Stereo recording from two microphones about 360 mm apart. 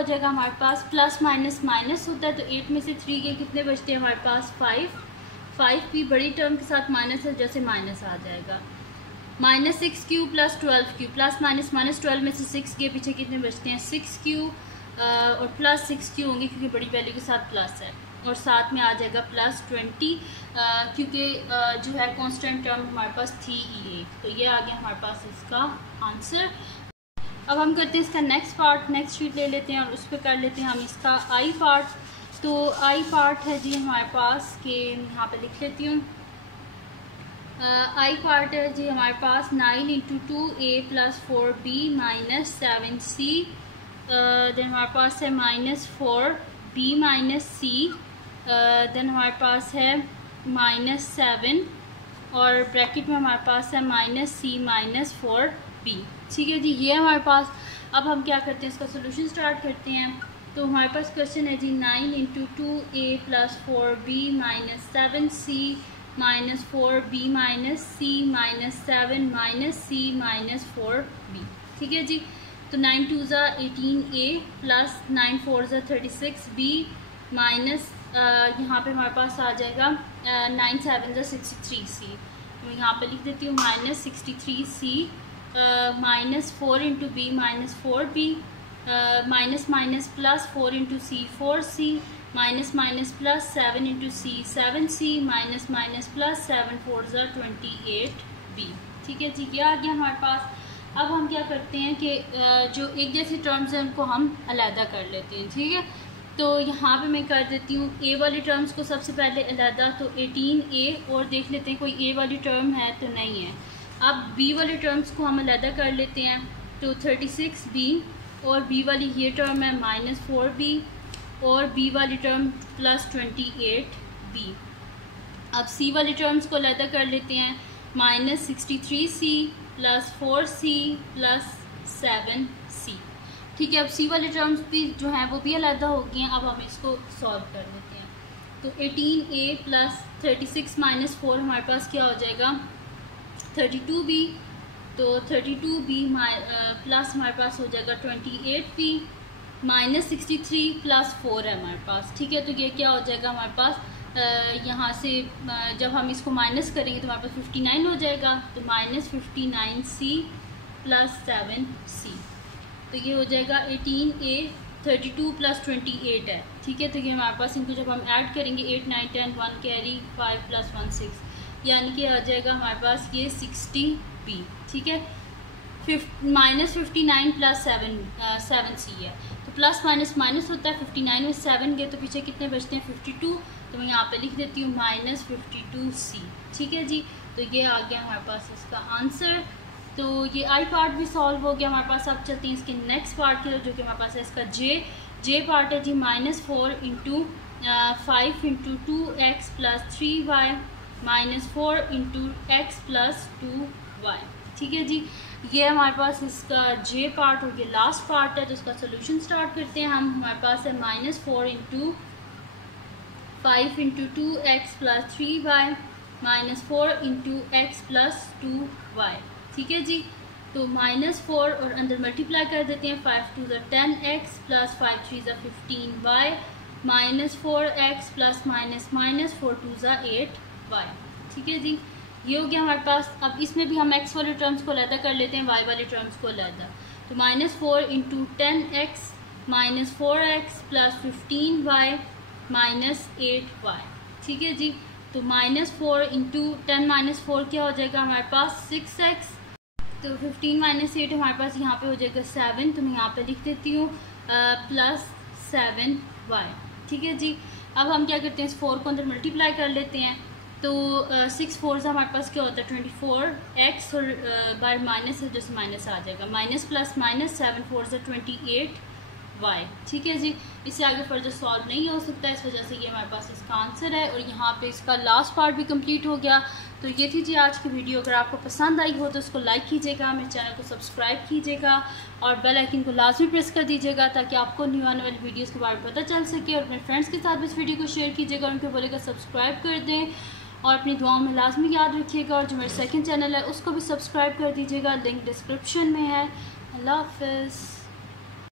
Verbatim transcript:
हो जाएगा हमारे पास प्लस माइनस माइनस होता है, तो एट में से थ्री के कितने बचते हैं हमारे पास फाइव। फाइव भी बड़ी टर्म के साथ माइनस है, जैसे माइनस आ जाएगा। Minus six Q plus twelve Q, plus minus minus twelve में से सिक्स के पीछे कितने बचते हैं सिक्स क्यू, और प्लस सिक्स क्यू होंगे क्योंकि बड़ी वैल्यू के साथ प्लस है, और साथ में आ जाएगा प्लस ट्वेंटी क्योंकि जो है कांस्टेंट टर्म हमारे पास थी ये। तो ये आ गया हमारे पास इसका आंसर। अब हम करते हैं इसका नेक्स्ट पार्ट, नेक्स्ट शीट ले लेते हैं और उस पर कर लेते हैं हम इसका आई पार्ट। तो आई पार्ट है जी हमारे पास के यहाँ पे लिख लेती हूँ। आई पार्ट है जी हमारे पास नाइन इंटू टू ए plus four B minus seven सी, देन हमारे पास है माइनस फोर बी माइनस सी, देन हमारे पास है माइनस सेवन और ब्रैकेट में हमारे पास है माइनस सी माइनस फोर बी। ठीक है जी, ये हमारे पास। अब हम क्या करते हैं इसका सोल्यूशन स्टार्ट करते हैं। तो हमारे पास क्वेश्चन है जी नाइन इंटू टू ए plus four B minus seven सी माइनस फोर बी माइनस सी माइनस सेवन माइनस सी माइनस फोर बी। ठीक है जी, तो नाइन टू ज़ा एटीन ए प्लस नाइन फोर ज़ा थर्टी सिक्स बी माइनस यहाँ पे हमारे पास आ जाएगा नाइन सेवन ज़ा सिक्सटी थ्री सी। मैं यहाँ पे लिख देती हूँ minus sixty three C minus four into B minus four B minus minus plus four into सी फोर सी minus minus plus seven into C seven सी minus minus plus seven four ज़ा twenty eight B. ठीक है जी, ये आ गया हमारे पास। अब हम क्या करते हैं कि जो एक जैसे टर्म्स हैं उनको हम अलहदा कर लेते हैं। ठीक है, तो यहाँ पे मैं कर देती हूँ ए वाली टर्म्स को सबसे पहले अलहदा। तो एटीन ए और देख लेते हैं कोई ए वाली टर्म है तो नहीं है। अब बी वाली टर्म्स को हम अलहदा कर लेते हैं। तो थर्टी सिक्स बी और बी वाली ये टर्म है माइनस फोर बी और बी वाली term plus twenty eight B. अब सी वाली टर्म्स को अलहदा कर लेते हैं। Minus sixty three C plus four C plus seven सी। ठीक है, अब सी वाले टर्म्स भी जो हैं वो भी अलहदा हो गए हैं। अब हम इसको सॉल्व कर लेते हैं। तो एटीन ए plus thirty six minus four हमारे पास क्या हो जाएगा थर्टी टू बी। तो थर्टी टू बी प्लस हमारे पास हो जाएगा twenty eight B minus sixty three plus four है हमारे पास। ठीक है, तो ये क्या हो जाएगा हमारे पास यहाँ से जब हम इसको माइनस करेंगे तो हमारे पास फिफ्टी नाइन हो जाएगा। तो minus fifty nine C plus seven सी। तो ये हो जाएगा एटीन ए thirty two plus twenty eight है। ठीक है, तो ये हमारे पास इनको जब हम ऐड करेंगे eight nine ten one carry five plus one six, यानी कि आ जाएगा हमारे पास ये सिक्सटी बी। ठीक है, फिफ्ट minus fifty nine plus seven seven सी है। तो प्लस माइनस माइनस होता है, फिफ्टी नाइन में सेवन गए तो पीछे कितने बचते हैं फिफ्टी टू। तो मैं यहाँ पे लिख देती हूँ माइनस फिफ्टी टू सी। ठीक है जी, तो ये आ गया हमारे पास इसका आंसर। तो ये आई पार्ट भी सॉल्व हो गया हमारे पास। अब चलते हैं इसके नेक्स्ट पार्ट के जो कि हमारे पास है इसका जे जे पार्ट है जी minus four into five into two x plus three Y minus four into x plus two Y. ठीक है जी, ये हमारे पास इसका जे पार्ट हो गया, लास्ट पार्ट है। तो इसका सोल्यूशन स्टार्ट करते हैं हम। हमारे पास है minus four into five into two x plus three Y minus four into x plus two Y. ठीक है जी, तो माइनस फोर और अंदर मल्टीप्लाई कर देते हैं। फाइव टू ज़ा ten x plus five three ज़ा fifteen Y minus four x plus minus minus four to ज़ा एट वाई। ठीक है जी, ये हो गया हमारे पास। अब इसमें भी हम एक्स वाले टर्म्स को अलहदा कर लेते हैं, वाई वाले टर्म्स को अलहदा। तो minus four into ten x minus four x plus fifteen Y minus eight Y. ठीक है जी, तो minus four into ten minus four क्या हो जाएगा हमारे पास सिक्स एक्स। तो फिफ्टीन माइनस एट हमारे पास यहाँ पे हो जाएगा सेवन। तो मैं यहाँ पे लिख देती हूँ प्लस सेवन वाई। ठीक है जी, अब हम क्या करते हैं इस फोर को अंदर मल्टीप्लाई कर लेते हैं। तो सिक्स फोर से हमारे पास क्या होता है ट्वेंटी फोर एक्स और बाय माइनस है जैसे माइनस आ जाएगा minus plus minus seven four से ट्वेंटी एट वाई। ठीक है जी, इससे आगे फर्दर सॉल्व नहीं हो सकता, इस वजह से ये हमारे पास इसका आंसर है। और यहाँ पे इसका लास्ट पार्ट भी कंप्लीट हो गया। तो ये थी जी आज की वीडियो। अगर आपको पसंद आई हो तो उसको लाइक कीजिएगा, मेरे चैनल को सब्सक्राइब कीजिएगा और बेल आइकन को लाजमी प्रेस कर दीजिएगा ताकि आपको न्यू आने वाली वीडियोज़ के बारे में पता चल सके। और अपने फ्रेंड्स के साथ भी इस वीडियो को शेयर कीजिएगा, उनको बोलेगा सब्सक्राइब कर दें और अपनी दुआओं में लाजमी याद रखिएगा। और जो मेरा सेकंड चैनल है उसको भी सब्सक्राइब कर दीजिएगा, लिंक डिस्क्रिप्शन में है। अल्लाह हाफ़िज़।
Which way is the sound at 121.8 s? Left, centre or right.
Left.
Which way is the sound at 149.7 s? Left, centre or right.
Centre.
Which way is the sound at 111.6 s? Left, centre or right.
Centre.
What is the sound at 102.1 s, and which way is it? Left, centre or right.
A woman's voice, centre.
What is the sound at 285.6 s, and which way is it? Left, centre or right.
A woman's voice, centre.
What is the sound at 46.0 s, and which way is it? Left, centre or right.
A woman's voice, centre.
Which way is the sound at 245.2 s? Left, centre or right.
Centre.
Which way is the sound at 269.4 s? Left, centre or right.
Centre.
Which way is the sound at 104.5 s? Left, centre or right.
Centre.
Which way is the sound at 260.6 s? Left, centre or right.
Left.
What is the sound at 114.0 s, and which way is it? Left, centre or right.
A woman's voice, left.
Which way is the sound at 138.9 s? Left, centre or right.
Left.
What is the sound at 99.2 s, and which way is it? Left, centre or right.
A woman's voice, centre.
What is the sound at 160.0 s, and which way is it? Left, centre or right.
A woman's voice, left.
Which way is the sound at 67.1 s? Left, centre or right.
Left.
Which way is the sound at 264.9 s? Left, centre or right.
Centre.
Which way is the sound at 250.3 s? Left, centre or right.
Left.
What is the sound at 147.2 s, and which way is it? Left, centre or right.
A woman's voice, left.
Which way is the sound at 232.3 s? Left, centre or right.
Left.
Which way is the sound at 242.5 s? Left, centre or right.
Centre.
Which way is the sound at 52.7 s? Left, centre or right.
Centre.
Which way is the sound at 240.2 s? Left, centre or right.
Left.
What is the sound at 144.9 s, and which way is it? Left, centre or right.
A woman's voice, left.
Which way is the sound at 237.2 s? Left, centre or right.
Left.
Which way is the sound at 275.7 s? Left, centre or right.
Centre.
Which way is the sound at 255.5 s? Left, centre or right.
Centre.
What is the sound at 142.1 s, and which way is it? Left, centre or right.
A woman's voice, centre.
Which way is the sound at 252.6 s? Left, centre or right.
Centre.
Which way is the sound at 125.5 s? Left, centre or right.
Centre.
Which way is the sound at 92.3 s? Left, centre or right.
Centre.